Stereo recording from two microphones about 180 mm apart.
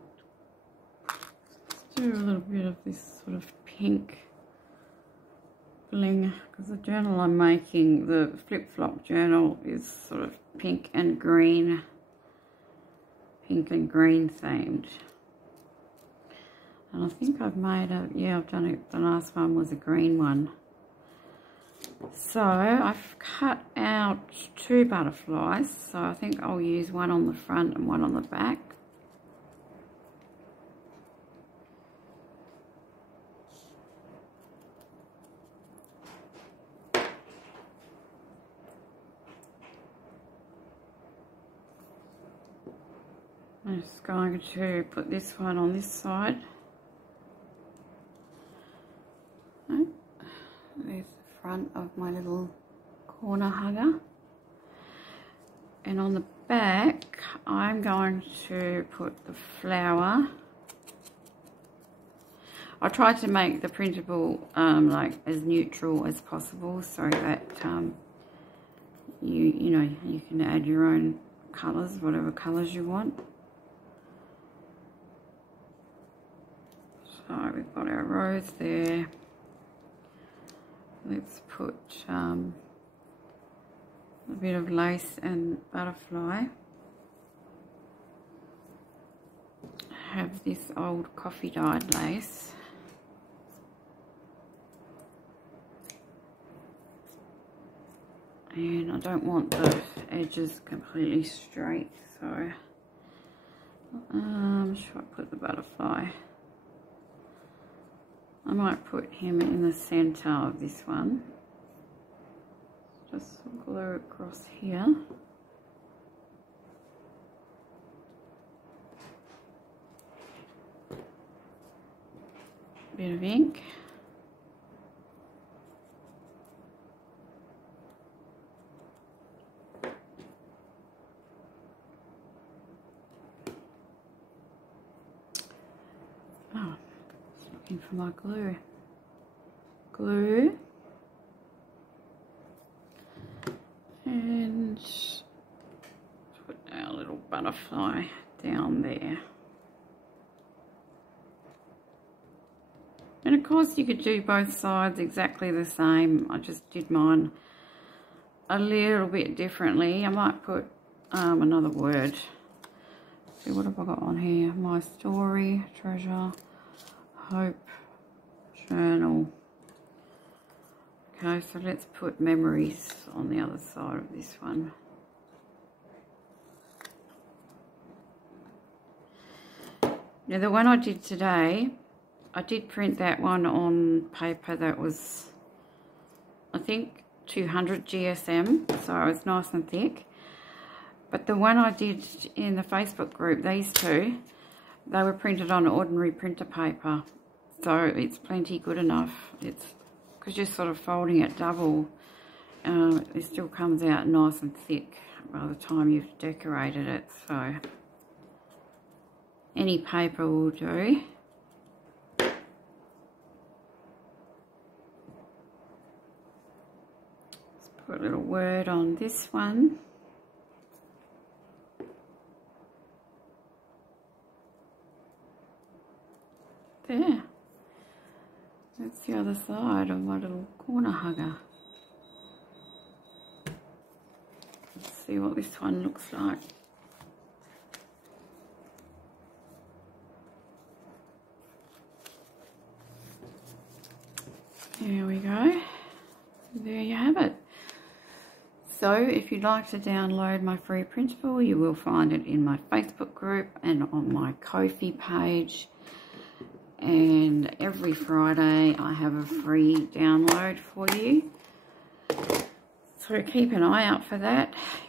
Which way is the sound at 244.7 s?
5° right (ahead or behind).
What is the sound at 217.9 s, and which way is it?
Speech, 10° right (ahead or behind).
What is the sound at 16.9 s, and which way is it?
Speech, 15° right (ahead or behind).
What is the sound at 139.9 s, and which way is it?
Speech, 10° right (ahead or behind).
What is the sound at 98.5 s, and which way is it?
Speech, 5° right (ahead or behind).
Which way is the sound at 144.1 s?
15° right (ahead or behind).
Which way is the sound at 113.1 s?
15° right (ahead or behind).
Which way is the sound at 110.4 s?
15° right (ahead or behind).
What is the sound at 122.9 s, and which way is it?
A woman's voice, centre (ahead or behind).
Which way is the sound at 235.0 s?
10° right (ahead or behind).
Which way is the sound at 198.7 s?
5° right (ahead or behind).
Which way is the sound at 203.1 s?
10° right (ahead or behind).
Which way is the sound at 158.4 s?
5° right (ahead or behind).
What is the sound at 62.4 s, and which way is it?
Speech, 10° right (ahead or behind).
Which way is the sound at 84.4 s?
Centre (ahead or behind).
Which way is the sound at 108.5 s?
10° right (ahead or behind).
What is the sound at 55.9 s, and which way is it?
Speech, 5° right (ahead or behind).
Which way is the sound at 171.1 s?
10° right (ahead or behind).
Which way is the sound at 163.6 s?
20° right (ahead or behind).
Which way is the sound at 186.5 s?
5° right (ahead or behind).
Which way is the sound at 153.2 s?
10° right (ahead or behind).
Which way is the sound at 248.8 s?
10° right (ahead or behind).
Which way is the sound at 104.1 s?
15° right (ahead or behind).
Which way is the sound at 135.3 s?
15° right (ahead or behind).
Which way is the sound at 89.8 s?
5° right (ahead or behind).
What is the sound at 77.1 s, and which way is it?
Speech, 10° right (ahead or behind).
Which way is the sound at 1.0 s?
10° right (ahead or behind).